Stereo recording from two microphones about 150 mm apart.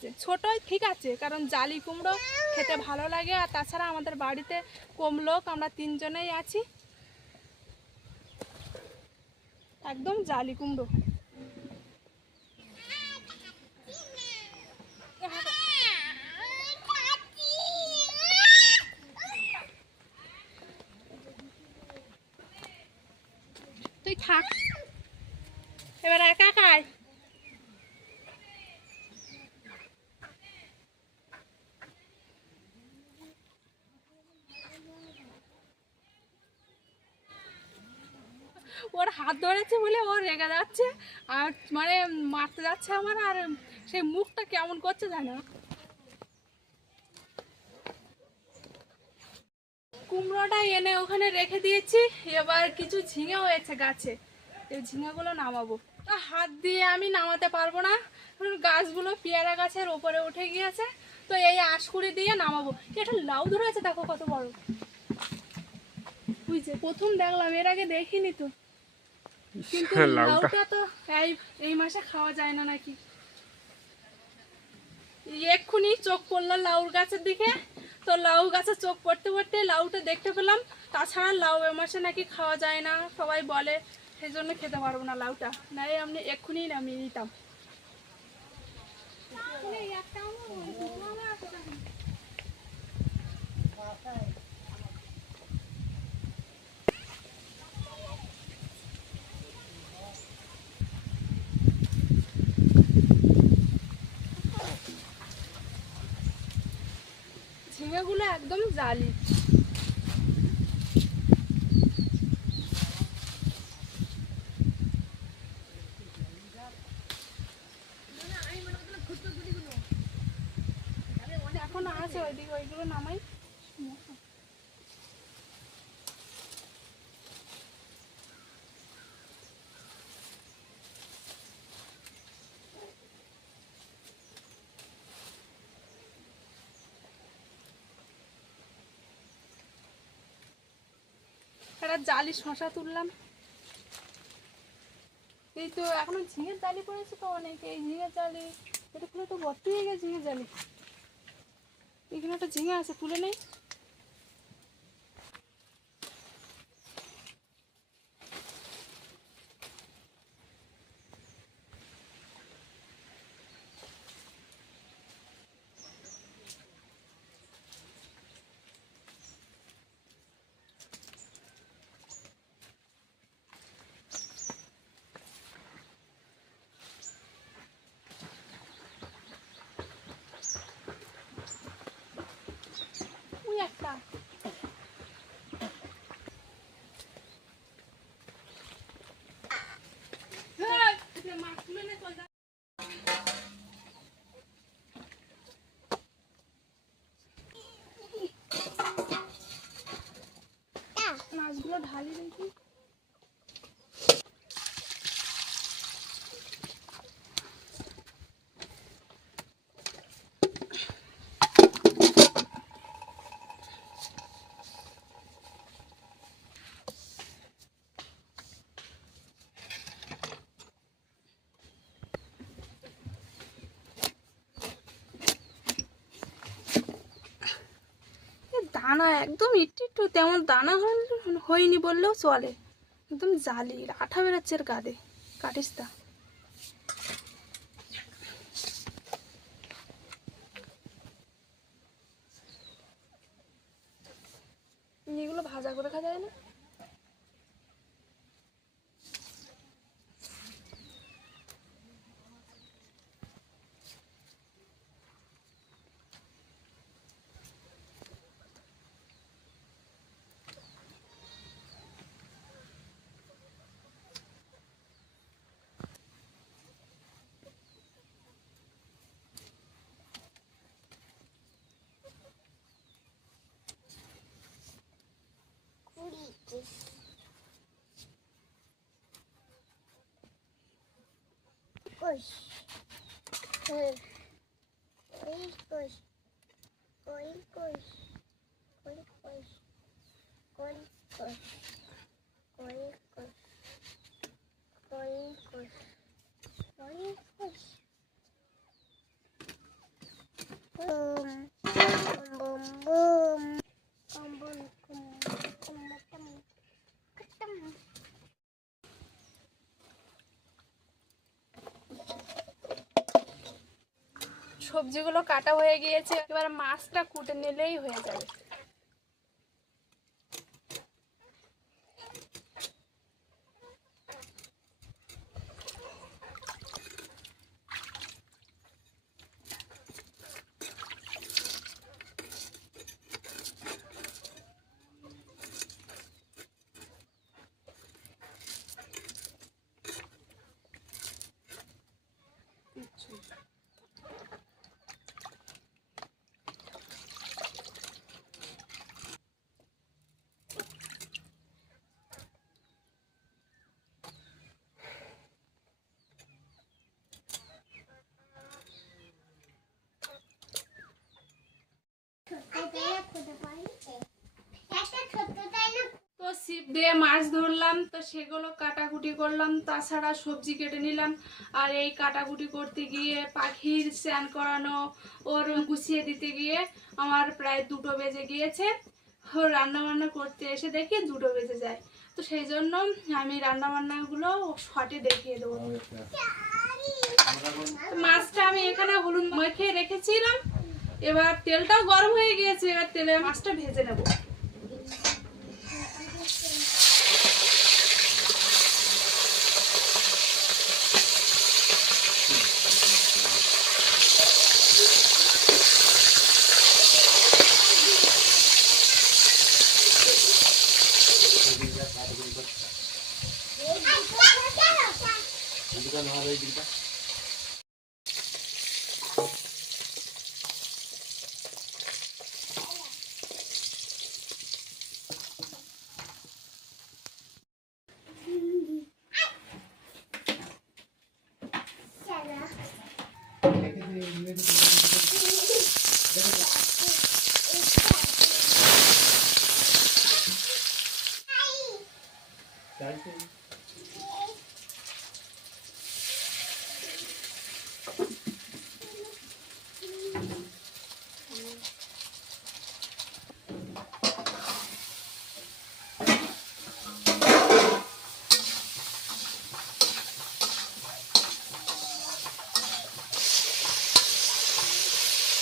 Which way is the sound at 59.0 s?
Centre (ahead or behind).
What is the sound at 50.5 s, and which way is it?
Speech, centre (ahead or behind).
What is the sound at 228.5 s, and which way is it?
Speech, 20° left (ahead or behind).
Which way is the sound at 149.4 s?
20° left (ahead or behind).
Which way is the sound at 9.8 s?
5° left (ahead or behind).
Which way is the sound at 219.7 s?
Centre (ahead or behind).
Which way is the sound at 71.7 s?
60° right (ahead or behind).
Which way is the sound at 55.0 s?
5° left (ahead or behind).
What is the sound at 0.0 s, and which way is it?
Speech, 5° left (ahead or behind).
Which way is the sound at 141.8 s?
Centre (ahead or behind).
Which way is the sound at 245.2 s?
Centre (ahead or behind).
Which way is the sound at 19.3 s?
5° left (ahead or behind).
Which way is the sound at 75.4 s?
Centre (ahead or behind).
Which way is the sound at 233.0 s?
25° left (ahead or behind).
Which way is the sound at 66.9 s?
50° right (ahead or behind).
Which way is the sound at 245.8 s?
Centre (ahead or behind).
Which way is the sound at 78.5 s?
Centre (ahead or behind).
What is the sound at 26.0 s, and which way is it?
Speech, 45° left (ahead or behind).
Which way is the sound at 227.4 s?
25° left (ahead or behind).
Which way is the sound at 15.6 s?
Centre (ahead or behind).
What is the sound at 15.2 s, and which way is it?
Goat, centre (ahead or behind).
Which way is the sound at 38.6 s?
Centre (ahead or behind).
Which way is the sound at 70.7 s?
65° right (ahead or behind).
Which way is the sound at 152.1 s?
5° left (ahead or behind).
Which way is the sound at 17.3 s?
30° left (ahead or behind).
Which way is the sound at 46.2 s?
10° right (ahead or behind).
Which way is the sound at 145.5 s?
Centre (ahead or behind).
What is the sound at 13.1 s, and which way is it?
Children playing, centre (ahead or behind).